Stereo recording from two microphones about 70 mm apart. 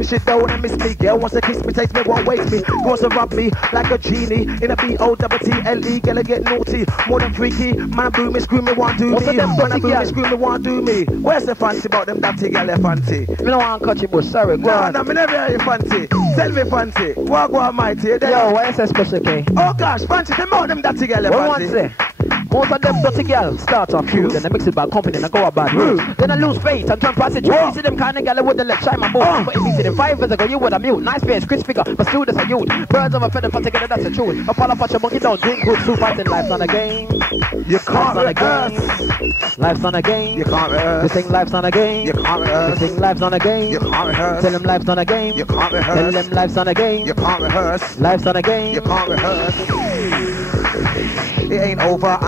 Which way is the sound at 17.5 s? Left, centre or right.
Left.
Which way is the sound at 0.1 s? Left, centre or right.
Left.